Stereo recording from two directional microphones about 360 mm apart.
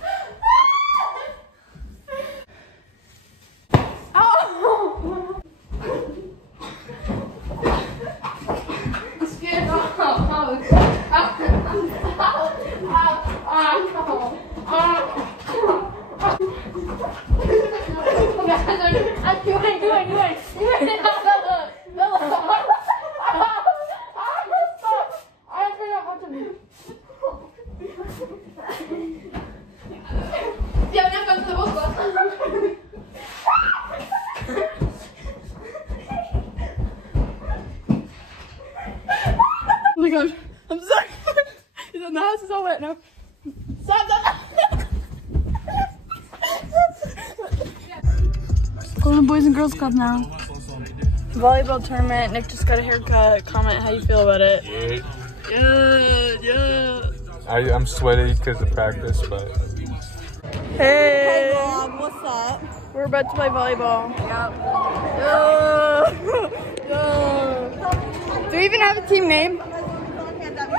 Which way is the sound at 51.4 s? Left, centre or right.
Centre.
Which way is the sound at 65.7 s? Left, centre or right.
Centre.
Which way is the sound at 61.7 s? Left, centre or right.
Centre.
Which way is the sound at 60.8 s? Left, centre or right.
Centre.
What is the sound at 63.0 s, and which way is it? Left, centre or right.
Speech, centre.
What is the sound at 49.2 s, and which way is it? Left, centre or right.
Speech, centre.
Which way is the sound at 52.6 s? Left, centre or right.
Centre.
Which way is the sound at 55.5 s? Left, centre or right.
Left.